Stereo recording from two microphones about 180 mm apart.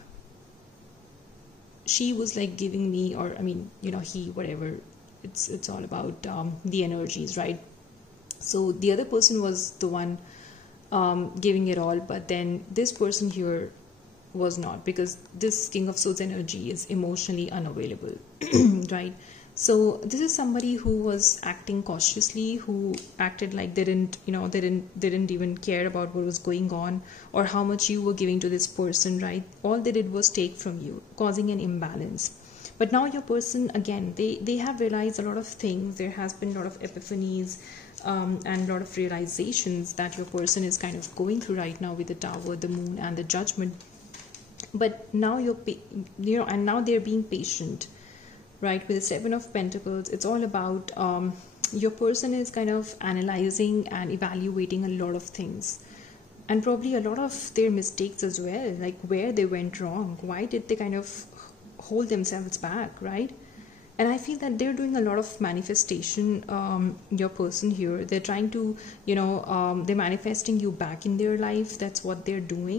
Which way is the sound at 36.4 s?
60° left (ahead or behind).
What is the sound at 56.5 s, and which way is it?
A woman's voice, 40° left (ahead or behind).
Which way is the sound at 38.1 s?
65° left (ahead or behind).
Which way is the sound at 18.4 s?
40° left (ahead or behind).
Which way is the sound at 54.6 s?
45° left (ahead or behind).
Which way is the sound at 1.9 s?
40° left (ahead or behind).